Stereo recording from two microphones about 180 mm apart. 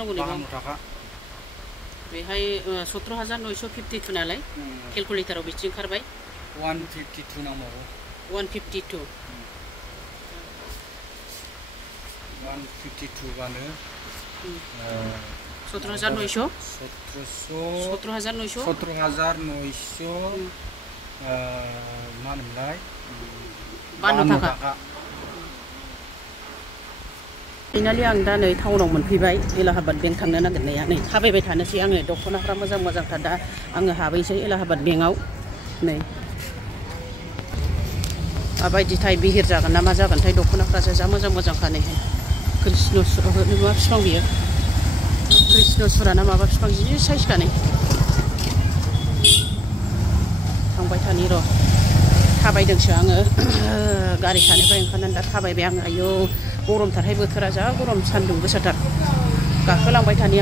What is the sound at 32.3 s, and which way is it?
Speech, 15° right (ahead or behind).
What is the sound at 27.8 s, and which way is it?
Speech, 10° right (ahead or behind).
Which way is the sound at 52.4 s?
10° right (ahead or behind).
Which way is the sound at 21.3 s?
40° right (ahead or behind).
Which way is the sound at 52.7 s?
25° right (ahead or behind).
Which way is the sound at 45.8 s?
20° right (ahead or behind).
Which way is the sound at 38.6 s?
10° right (ahead or behind).